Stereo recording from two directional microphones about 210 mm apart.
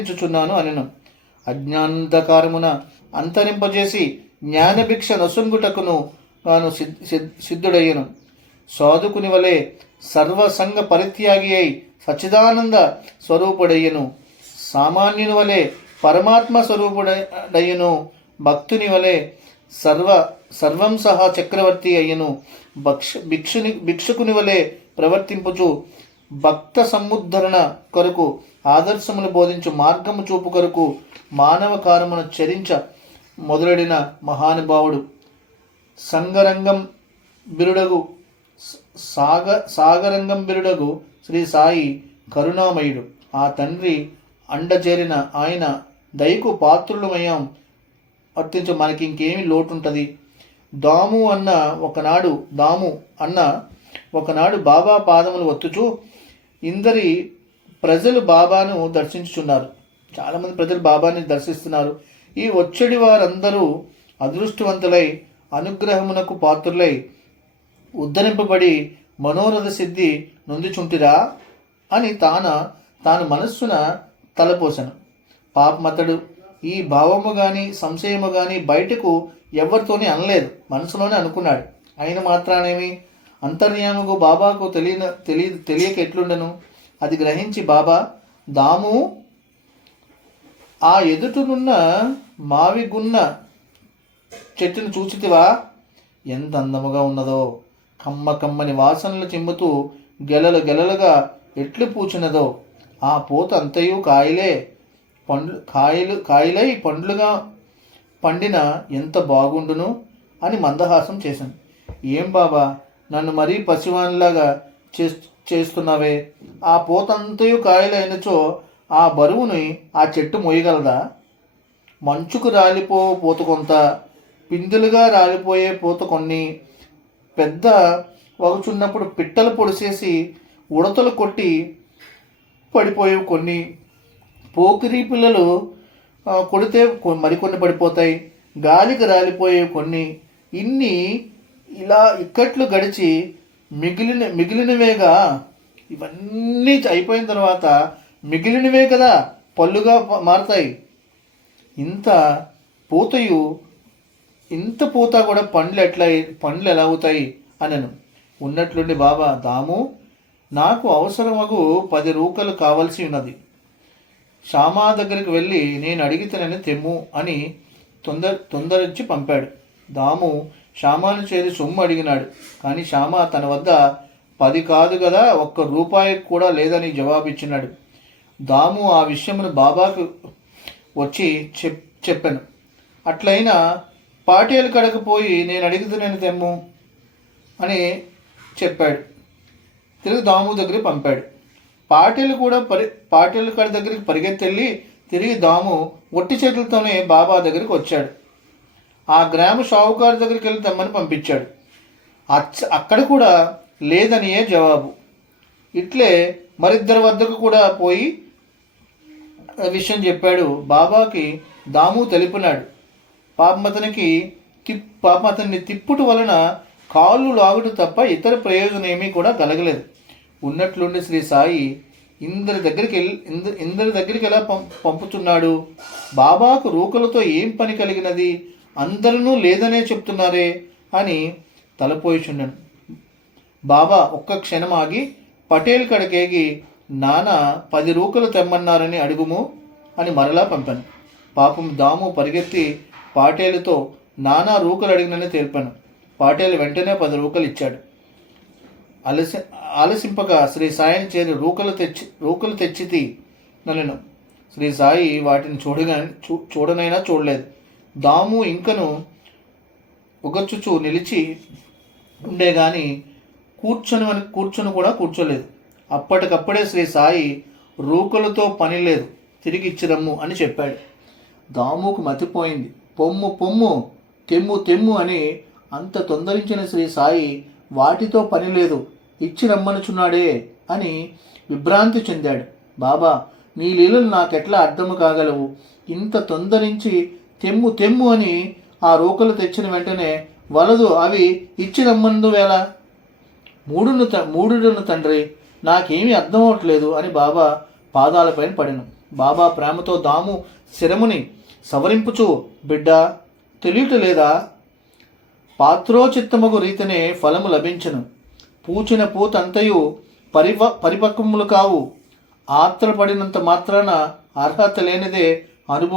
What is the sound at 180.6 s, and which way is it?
Speech, 40° left (ahead or behind).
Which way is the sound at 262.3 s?
40° left (ahead or behind).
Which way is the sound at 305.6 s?
25° left (ahead or behind).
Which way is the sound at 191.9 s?
40° left (ahead or behind).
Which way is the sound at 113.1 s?
45° left (ahead or behind).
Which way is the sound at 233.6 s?
40° left (ahead or behind).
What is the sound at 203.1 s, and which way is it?
Speech, 40° left (ahead or behind).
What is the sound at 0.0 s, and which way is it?
Speech, 40° left (ahead or behind).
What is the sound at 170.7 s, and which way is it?
Speech, 40° left (ahead or behind).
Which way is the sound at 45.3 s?
40° left (ahead or behind).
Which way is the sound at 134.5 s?
40° left (ahead or behind).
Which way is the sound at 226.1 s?
40° left (ahead or behind).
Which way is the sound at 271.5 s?
20° left (ahead or behind).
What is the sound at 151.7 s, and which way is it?
Speech, 40° left (ahead or behind).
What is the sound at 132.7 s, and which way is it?
Speech, 40° left (ahead or behind).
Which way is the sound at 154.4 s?
40° left (ahead or behind).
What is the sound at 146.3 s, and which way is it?
Speech, 40° left (ahead or behind).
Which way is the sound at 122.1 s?
40° left (ahead or behind).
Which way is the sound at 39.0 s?
40° left (ahead or behind).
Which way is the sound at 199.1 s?
40° left (ahead or behind).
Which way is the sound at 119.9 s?
45° left (ahead or behind).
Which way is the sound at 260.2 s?
40° left (ahead or behind).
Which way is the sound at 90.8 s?
40° left (ahead or behind).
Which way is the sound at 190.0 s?
40° left (ahead or behind).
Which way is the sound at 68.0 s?
40° left (ahead or behind).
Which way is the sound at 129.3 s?
45° left (ahead or behind).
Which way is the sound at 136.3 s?
45° left (ahead or behind).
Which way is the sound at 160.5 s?
40° left (ahead or behind).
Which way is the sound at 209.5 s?
40° left (ahead or behind).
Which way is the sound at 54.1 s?
40° left (ahead or behind).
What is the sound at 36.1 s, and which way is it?
Speech, 40° left (ahead or behind).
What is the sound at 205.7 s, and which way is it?
Speech, 40° left (ahead or behind).